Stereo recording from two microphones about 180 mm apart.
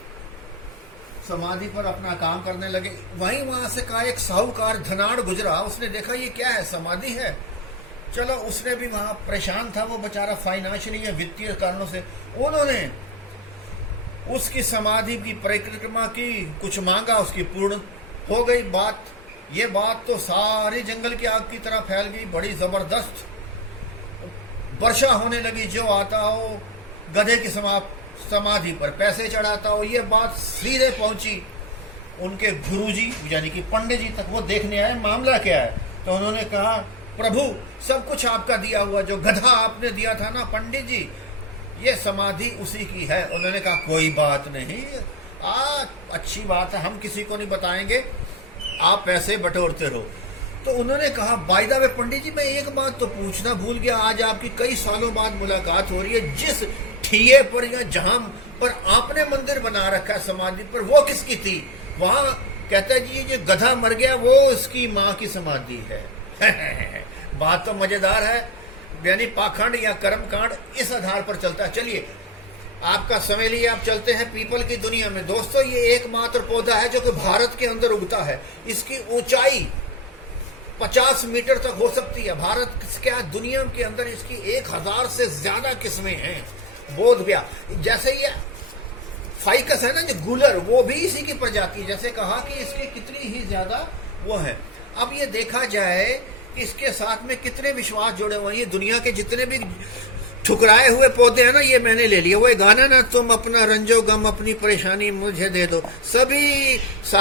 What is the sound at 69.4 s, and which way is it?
Speech, 70° left (ahead or behind).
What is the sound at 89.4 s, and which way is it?
Speech, 70° left (ahead or behind).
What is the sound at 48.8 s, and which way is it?
A man's voice, 75° left (ahead or behind).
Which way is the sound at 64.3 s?
70° left (ahead or behind).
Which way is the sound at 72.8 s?
60° left (ahead or behind).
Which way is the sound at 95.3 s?
80° left.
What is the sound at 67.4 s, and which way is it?
A man's voice, 70° left (ahead or behind).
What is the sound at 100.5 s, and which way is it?
A man's voice, 60° left (ahead or behind).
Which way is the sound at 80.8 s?
70° left (ahead or behind).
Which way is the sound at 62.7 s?
70° left (ahead or behind).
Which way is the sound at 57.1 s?
80° left.